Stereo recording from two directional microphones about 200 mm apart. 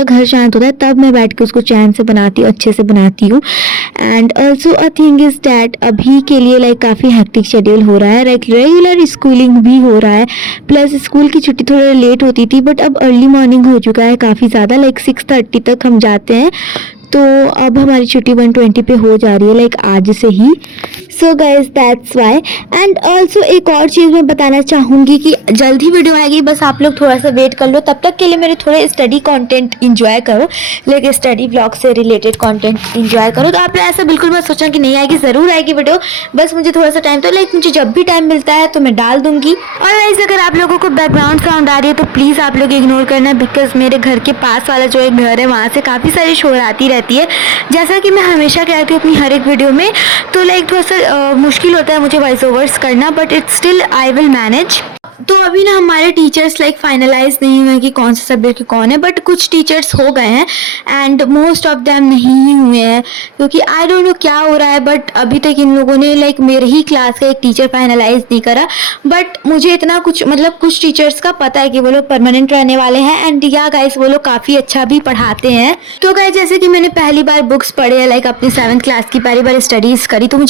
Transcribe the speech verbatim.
घर शांत होता है तब मैं बैठ के उसको चैन से बनाती हूँ, अच्छे से बनाती हूँ। And also a thing is that अभी के लिए लाइक काफ़ी हेक्टिक शेड्यूल हो रहा है, लाइक रेगुलर स्कूलिंग भी हो रहा है, प्लस स्कूल की छुट्टी थोड़ा लेट होती थी बट अब अर्ली मॉर्निंग हो चुका है काफ़ी ज़्यादा, लाइक सिक्स थर्टी तक हम जाते हैं, तो अब हमारी छुट्टी वन ट्वेंटी पे हो जा रही है लाइक आज से ही। So guys that's why. And also एक और चीज़ मैं बताना चाहूँगी कि जल्द ही वीडियो आएगी, बस आप लोग थोड़ा सा वेट कर लो, तब तक के लिए मेरे थोड़े स्टडी कंटेंट इंजॉय करो, लाइक स्टडी ब्लॉग से रिलेटेड कंटेंट इंजॉय करो। तो आप लोग ऐसा बिल्कुल मत सोचना कि नहीं आएगी, ज़रूर आएगी वीडियो, बस मुझे थोड़ा सा टाइम, तो लाइक मुझे जब भी टाइम मिलता है तो मैं डाल दूँगी। और गाइस अगर आप लोगों को बैकग्राउंड साउंड आ रही है तो प्लीज़ आप लोग इग्नोर करना, बिकॉज मेरे घर के पास वाला जो एक घर है वहाँ से काफ़ी सारी शोर आती रहती है, जैसा कि मैं हमेशा कहती हूँ अपनी हर एक वीडियो में। तो लाइक थोड़ा सा मुश्किल होता है मुझे वॉइस ओवर्स करना, but it's still I will manage. तो अभी ना हमारे टीचर्स लाइक फाइनलाइज नहीं हुए कि कौन से सब्जेक्ट कौन है, बट कुछ टीचर्स हो गए हैं एंड मोस्ट ऑफ देम नहीं ही हुए हैं, क्योंकि आई डोंट नो क्या हो रहा है, बट अभी तक इन लोगों ने लाइक मेरे ही क्लास का एक टीचर फाइनलाइज नहीं करा। बट मुझे इतना कुछ मतलब कुछ टीचर्स का पता है कि वो लोग परमानेंट रहने वाले हैं, एंड या गाइस वो लोग काफ़ी अच्छा भी पढ़ाते हैं। तो गाइस जैसे कि मैंने पहली बार बुक्स पढ़े हैं, लाइक अपनी सेवन्थ क्लास की पहली बार स्टडीज़ करी, तो मुझे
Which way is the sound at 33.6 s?
55° right (ahead or behind).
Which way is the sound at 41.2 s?
50° right (ahead or behind).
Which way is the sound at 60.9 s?
60° right (ahead or behind).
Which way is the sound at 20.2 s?
40° right (ahead or behind).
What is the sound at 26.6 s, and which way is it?
A woman's voice, 5° right (ahead or behind).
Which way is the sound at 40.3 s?
50° right (ahead or behind).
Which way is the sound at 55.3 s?
60° right (ahead or behind).